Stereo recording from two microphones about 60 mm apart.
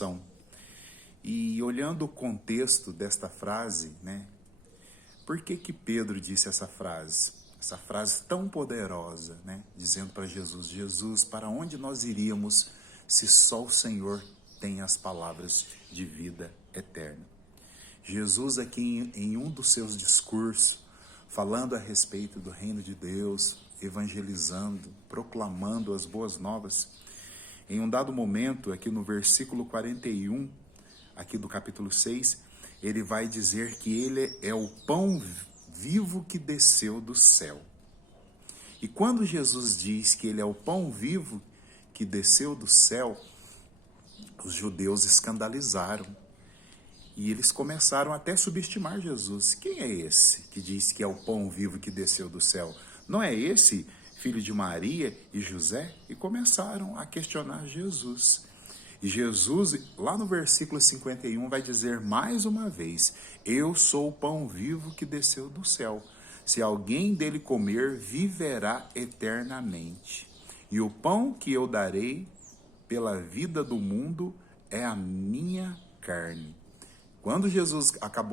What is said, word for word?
E olhando o contexto desta frase, né? Por que que Pedro disse essa frase? Essa frase tão poderosa, né? Dizendo para Jesus, Jesus, para onde nós iríamos se só o Senhor tem as palavras de vida eterna? Jesus aqui em um dos seus discursos, falando a respeito do reino de Deus, evangelizando, proclamando as boas novas, em um dado momento, aqui no versículo quarenta e um, aqui do capítulo seis, ele vai dizer que ele é o pão vivo que desceu do céu. E quando Jesus diz que ele é o pão vivo que desceu do céu, os judeus escandalizaram. E eles começaram até a subestimar Jesus. Quem é esse que diz que é o pão vivo que desceu do céu? Não é esse filho de Maria e José? E começaram a questionar Jesus. E Jesus, lá no versículo cinquenta e um, vai dizer mais uma vez, eu sou o pão vivo que desceu do céu. Se alguém dele comer, viverá eternamente. E o pão que eu darei pela vida do mundo é a minha carne. Quando Jesus acabou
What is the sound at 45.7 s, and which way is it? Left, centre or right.
Speech, right.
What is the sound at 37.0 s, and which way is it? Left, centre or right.
Speech, right.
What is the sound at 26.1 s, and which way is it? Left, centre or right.
Speech, right.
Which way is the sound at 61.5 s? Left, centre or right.
Right.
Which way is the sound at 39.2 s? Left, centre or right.
Right.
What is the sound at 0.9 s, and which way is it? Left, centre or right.
Speech, right.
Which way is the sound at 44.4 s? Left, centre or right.
Right.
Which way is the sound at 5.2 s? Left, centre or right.
Right.